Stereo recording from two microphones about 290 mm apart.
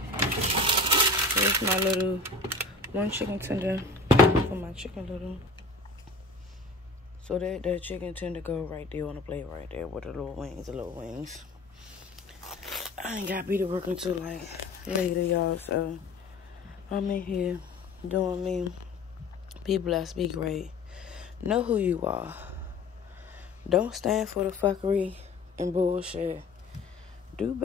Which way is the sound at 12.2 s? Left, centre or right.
Centre.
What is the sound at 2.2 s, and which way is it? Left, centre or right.
Speech, centre.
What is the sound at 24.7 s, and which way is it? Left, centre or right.
Speech, centre.